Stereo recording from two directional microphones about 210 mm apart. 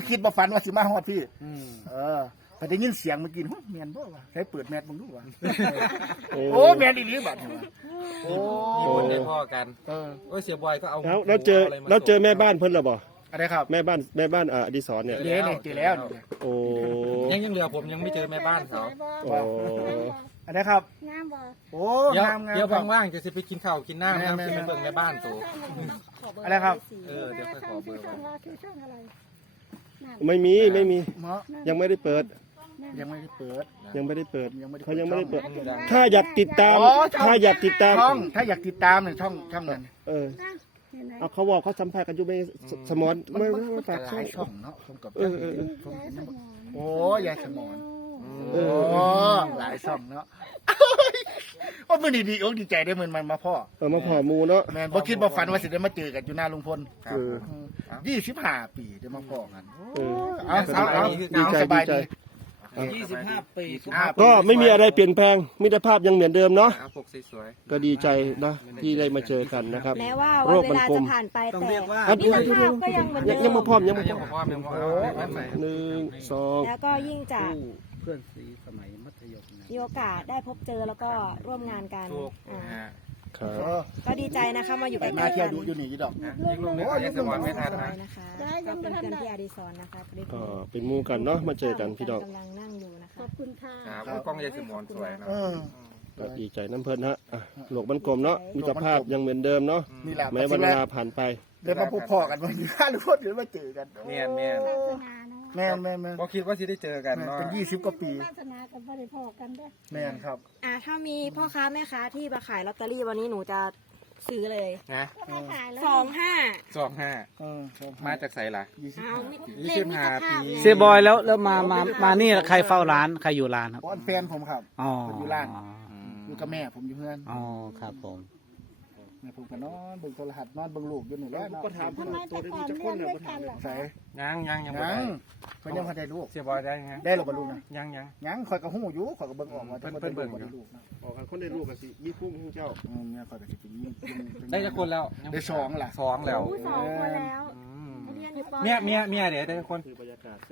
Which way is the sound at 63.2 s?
45° left (ahead or behind).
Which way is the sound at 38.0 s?
5° right (ahead or behind).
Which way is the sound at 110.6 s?
45° left (ahead or behind).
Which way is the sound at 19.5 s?
40° right (ahead or behind).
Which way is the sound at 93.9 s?
Centre (ahead or behind).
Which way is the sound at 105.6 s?
15° right (ahead or behind).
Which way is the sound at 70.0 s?
40° left (ahead or behind).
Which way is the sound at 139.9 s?
15° left (ahead or behind).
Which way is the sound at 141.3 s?
45° right (ahead or behind).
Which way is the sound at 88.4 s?
50° right (ahead or behind).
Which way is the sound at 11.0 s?
45° right (ahead or behind).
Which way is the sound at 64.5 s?
35° right (ahead or behind).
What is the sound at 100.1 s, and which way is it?
Speech, 15° right (ahead or behind).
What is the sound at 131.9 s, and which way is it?
Speech, 35° right (ahead or behind).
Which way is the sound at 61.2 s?
15° left (ahead or behind).